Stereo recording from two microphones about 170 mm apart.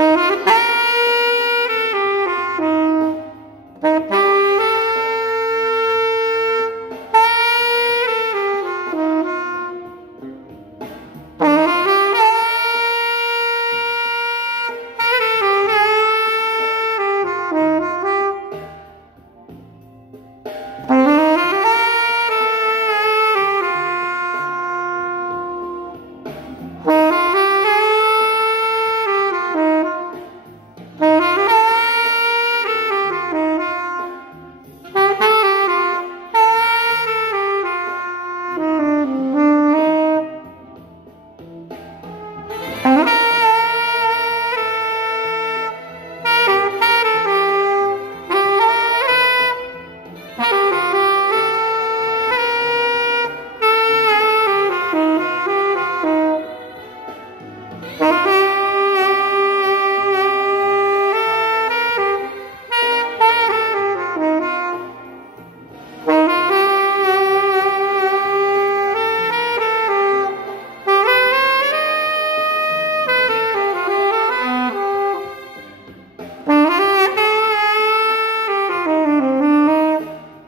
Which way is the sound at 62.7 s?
20° right (ahead or behind).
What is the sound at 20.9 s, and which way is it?
Saxophone, 20° right (ahead or behind).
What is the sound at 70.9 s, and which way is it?
Music, 20° right (ahead or behind).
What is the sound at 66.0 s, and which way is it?
Saxophone, 20° right (ahead or behind).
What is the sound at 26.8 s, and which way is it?
Music, 20° right (ahead or behind).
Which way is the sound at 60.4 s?
20° right (ahead or behind).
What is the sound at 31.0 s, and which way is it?
Saxophone, 20° right (ahead or behind).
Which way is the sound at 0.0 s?
20° right (ahead or behind).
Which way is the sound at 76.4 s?
20° right (ahead or behind).